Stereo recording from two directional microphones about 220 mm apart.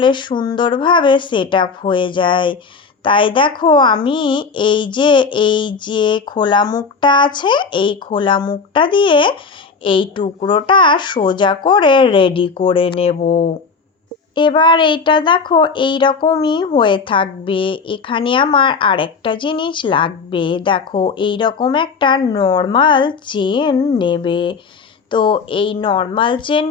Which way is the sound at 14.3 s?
20° left (ahead or behind).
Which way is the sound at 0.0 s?
20° left (ahead or behind).